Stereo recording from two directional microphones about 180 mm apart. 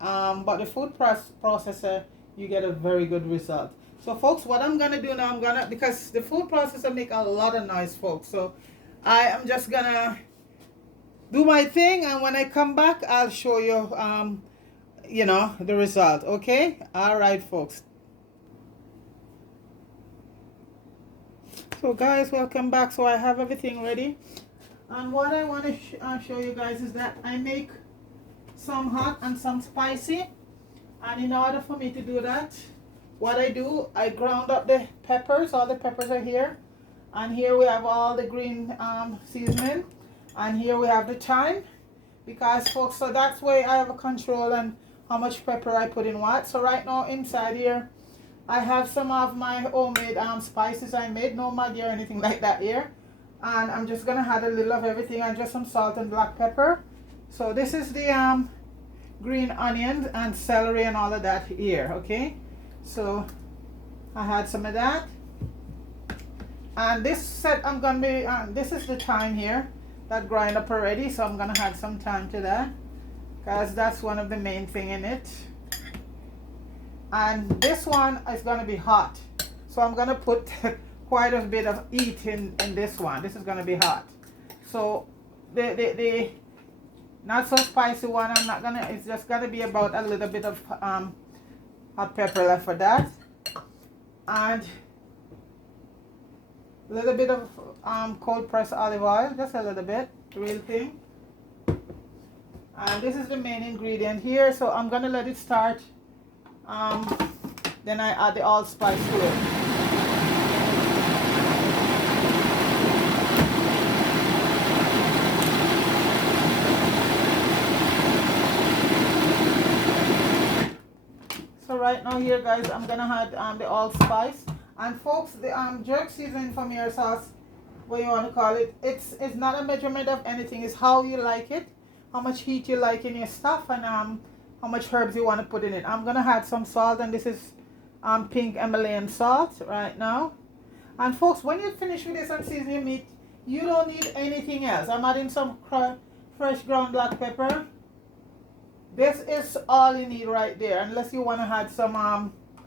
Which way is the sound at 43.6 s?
30° left (ahead or behind).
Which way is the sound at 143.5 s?
25° left (ahead or behind).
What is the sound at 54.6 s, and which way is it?
Speech, 30° left (ahead or behind).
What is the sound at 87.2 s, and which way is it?
Speech, 10° left (ahead or behind).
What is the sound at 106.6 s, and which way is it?
Music, 5° left (ahead or behind).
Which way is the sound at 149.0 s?
25° left (ahead or behind).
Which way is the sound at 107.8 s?
20° left (ahead or behind).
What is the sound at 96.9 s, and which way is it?
Speech, 25° left (ahead or behind).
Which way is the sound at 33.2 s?
55° left (ahead or behind).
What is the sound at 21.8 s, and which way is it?
Speech, 45° left (ahead or behind).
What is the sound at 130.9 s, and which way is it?
Speech, 30° left (ahead or behind).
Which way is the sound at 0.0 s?
40° left (ahead or behind).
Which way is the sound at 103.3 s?
25° left (ahead or behind).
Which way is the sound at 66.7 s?
20° left (ahead or behind).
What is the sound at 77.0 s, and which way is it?
A woman's voice, 20° left (ahead or behind).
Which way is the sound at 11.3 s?
50° left (ahead or behind).